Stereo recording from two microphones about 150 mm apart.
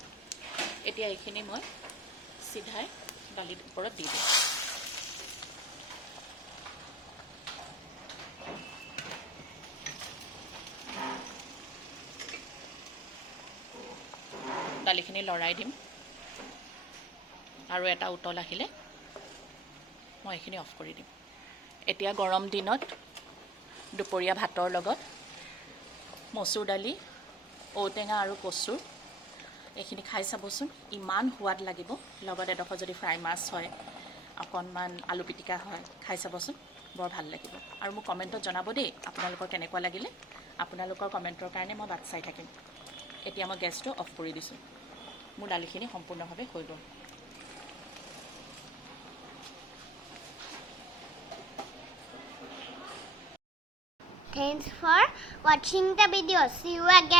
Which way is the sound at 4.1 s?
25° left (ahead or behind).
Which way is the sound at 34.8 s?
25° left (ahead or behind).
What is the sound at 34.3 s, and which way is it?
Speech, 15° left (ahead or behind).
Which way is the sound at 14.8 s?
45° left (ahead or behind).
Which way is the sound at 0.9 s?
40° left (ahead or behind).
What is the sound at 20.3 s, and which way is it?
A woman's voice, 35° left (ahead or behind).